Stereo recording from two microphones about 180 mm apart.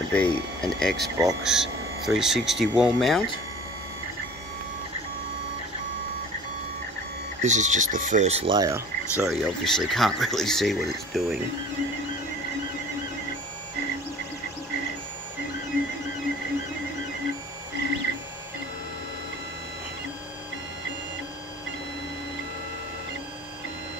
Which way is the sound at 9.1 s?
Centre (ahead or behind).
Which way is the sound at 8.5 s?
15° right (ahead or behind).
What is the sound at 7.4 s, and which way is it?
Speech, 40° right (ahead or behind).